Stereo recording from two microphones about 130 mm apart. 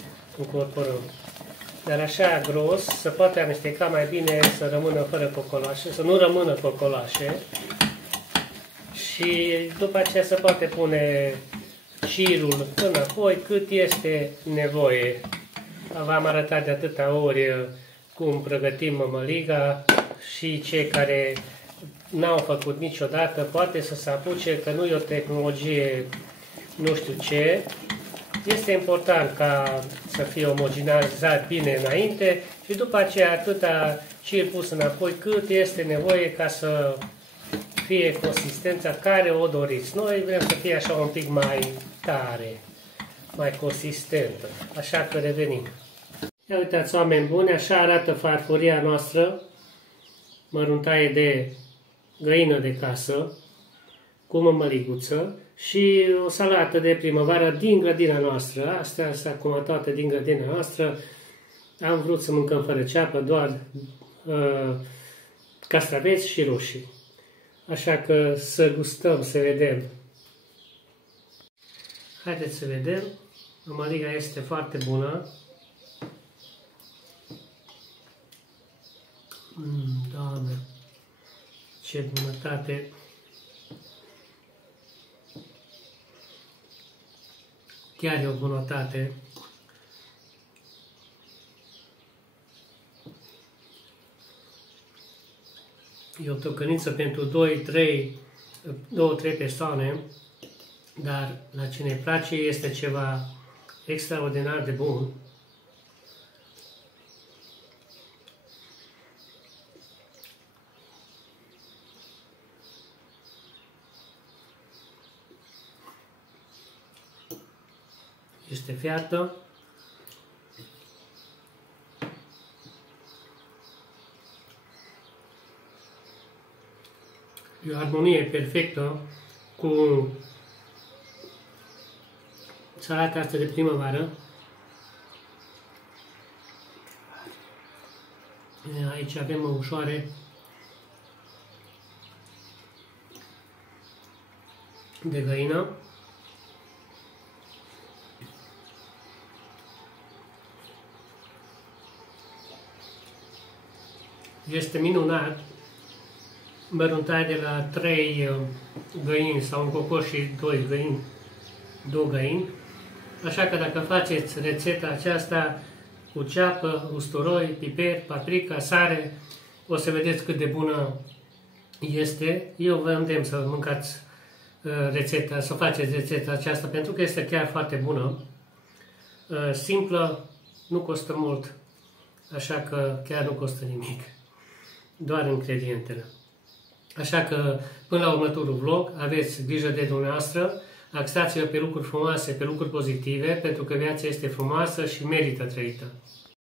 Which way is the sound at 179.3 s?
5° right (ahead or behind).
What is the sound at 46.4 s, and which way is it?
Speech, 80° left.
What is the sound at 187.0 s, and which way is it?
Speech, centre (ahead or behind).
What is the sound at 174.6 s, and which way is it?
Speech, 5° right (ahead or behind).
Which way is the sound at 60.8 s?
80° left.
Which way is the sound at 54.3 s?
85° left.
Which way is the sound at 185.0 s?
Centre (ahead or behind).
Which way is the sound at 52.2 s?
70° left (ahead or behind).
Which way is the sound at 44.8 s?
Centre (ahead or behind).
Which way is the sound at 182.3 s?
Centre (ahead or behind).